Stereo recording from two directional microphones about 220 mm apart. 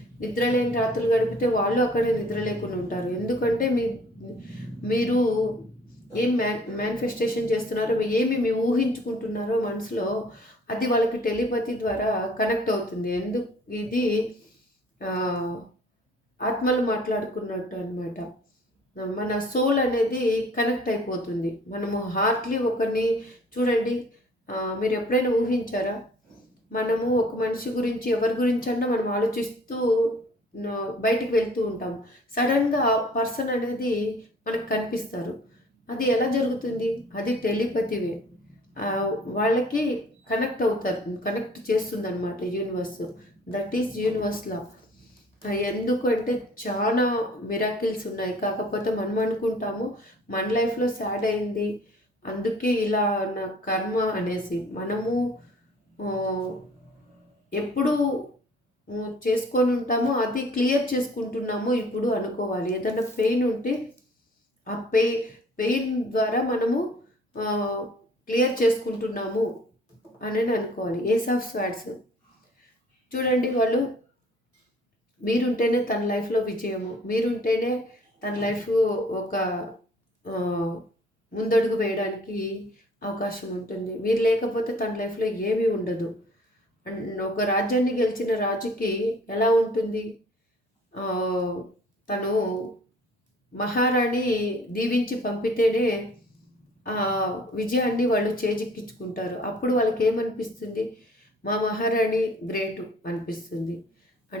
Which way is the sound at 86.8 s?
40° left (ahead or behind).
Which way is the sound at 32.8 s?
40° left (ahead or behind).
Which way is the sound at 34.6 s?
40° left (ahead or behind).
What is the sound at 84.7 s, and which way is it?
A woman's voice, 40° left (ahead or behind).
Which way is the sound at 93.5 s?
40° left (ahead or behind).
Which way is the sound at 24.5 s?
35° left (ahead or behind).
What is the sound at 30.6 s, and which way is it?
Speech, 40° left (ahead or behind).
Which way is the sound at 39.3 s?
40° left (ahead or behind).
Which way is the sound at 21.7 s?
40° left (ahead or behind).